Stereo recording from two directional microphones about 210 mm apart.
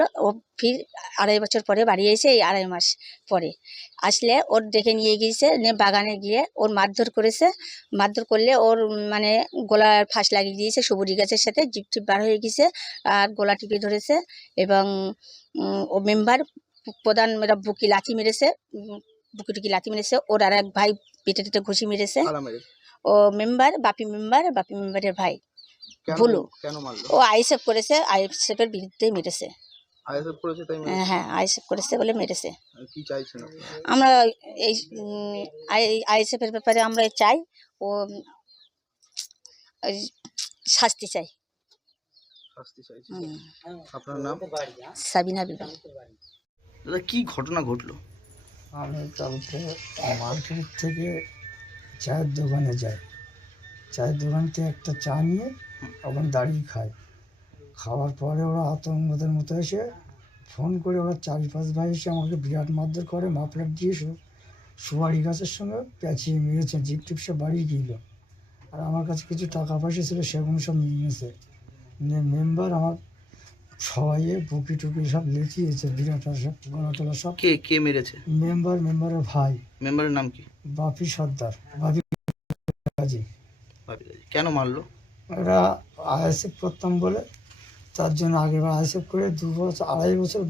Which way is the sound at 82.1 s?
Centre (ahead or behind).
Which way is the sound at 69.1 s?
20° left (ahead or behind).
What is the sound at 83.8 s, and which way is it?
Speech, 25° left (ahead or behind).